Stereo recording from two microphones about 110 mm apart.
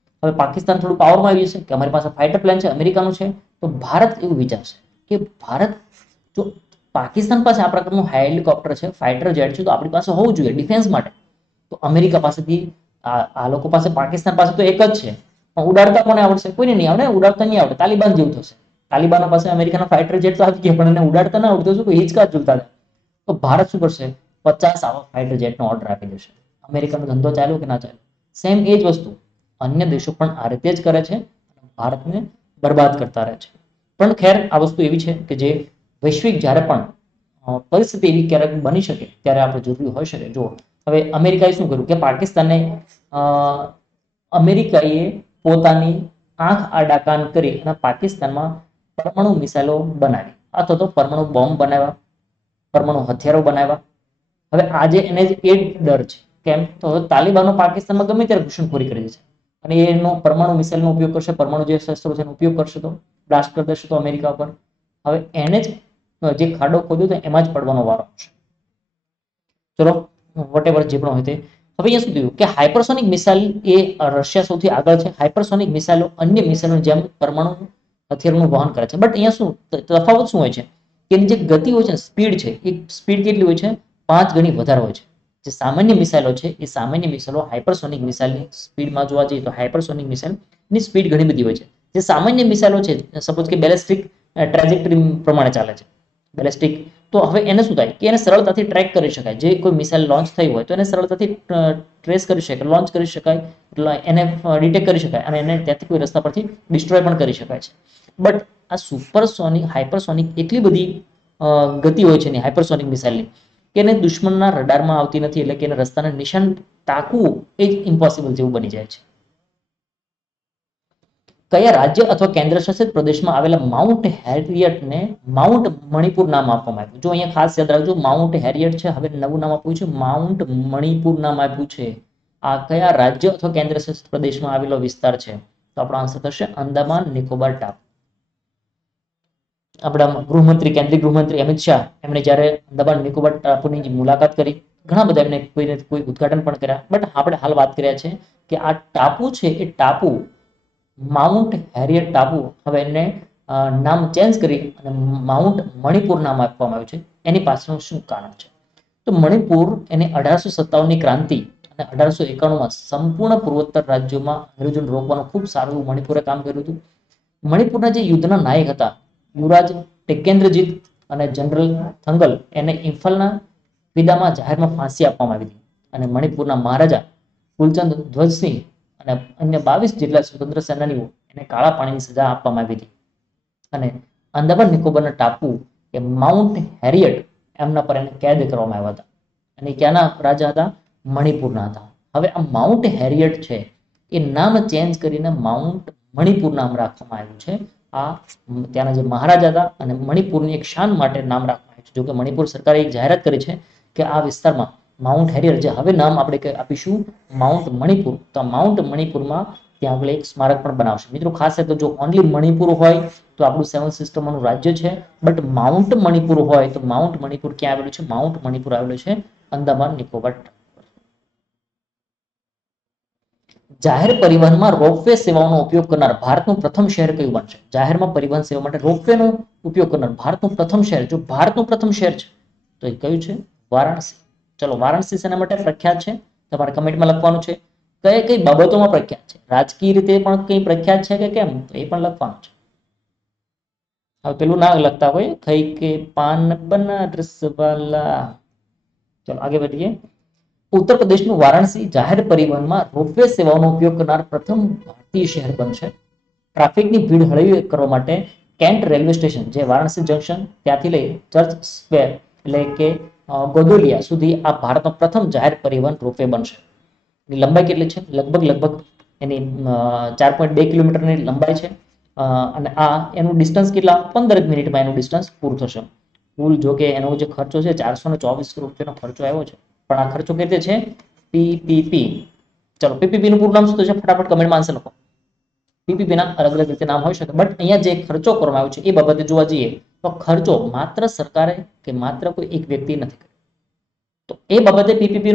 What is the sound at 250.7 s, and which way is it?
A man's voice, centre (ahead or behind).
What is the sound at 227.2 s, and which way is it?
Speech, centre (ahead or behind).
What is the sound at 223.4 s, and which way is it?
Speech, 5° right (ahead or behind).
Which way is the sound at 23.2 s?
5° right (ahead or behind).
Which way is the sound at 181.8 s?
Centre (ahead or behind).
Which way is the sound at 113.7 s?
Centre (ahead or behind).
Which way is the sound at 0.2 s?
5° right (ahead or behind).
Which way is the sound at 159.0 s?
5° right (ahead or behind).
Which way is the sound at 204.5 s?
5° right (ahead or behind).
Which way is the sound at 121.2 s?
5° right (ahead or behind).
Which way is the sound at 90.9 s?
Centre (ahead or behind).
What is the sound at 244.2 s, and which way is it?
Speech, centre (ahead or behind).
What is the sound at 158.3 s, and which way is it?
Tick-tock, centre (ahead or behind).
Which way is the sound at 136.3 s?
Centre (ahead or behind).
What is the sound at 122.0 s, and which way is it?
Speech, 5° right (ahead or behind).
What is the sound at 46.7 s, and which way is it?
Speech, 10° right (ahead or behind).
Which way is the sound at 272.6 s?
Centre (ahead or behind).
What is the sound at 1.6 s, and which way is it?
Speech, 5° right (ahead or behind).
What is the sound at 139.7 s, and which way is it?
A man's voice, 5° left (ahead or behind).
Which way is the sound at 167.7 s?
5° right (ahead or behind).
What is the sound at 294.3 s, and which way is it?
Speech, 5° right (ahead or behind).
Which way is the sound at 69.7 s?
5° right (ahead or behind).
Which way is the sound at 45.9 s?
Centre (ahead or behind).